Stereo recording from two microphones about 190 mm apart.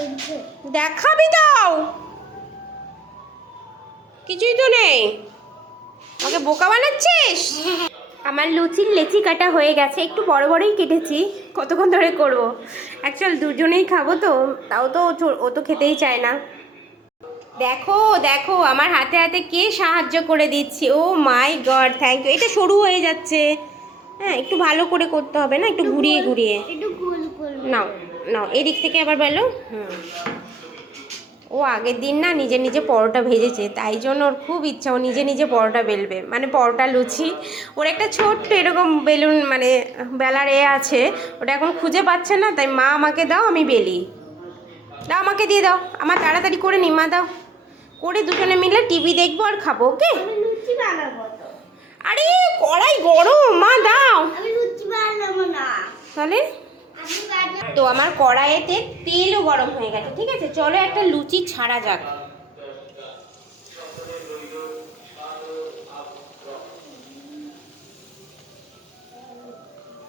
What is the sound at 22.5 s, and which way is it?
A woman's voice, 15° left (ahead or behind).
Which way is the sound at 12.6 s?
10° left (ahead or behind).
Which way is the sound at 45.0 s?
5° right (ahead or behind).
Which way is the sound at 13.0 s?
5° right (ahead or behind).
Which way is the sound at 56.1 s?
5° right (ahead or behind).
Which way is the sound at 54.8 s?
15° left (ahead or behind).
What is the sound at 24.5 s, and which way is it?
A woman's voice, 5° right (ahead or behind).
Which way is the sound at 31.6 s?
5° right (ahead or behind).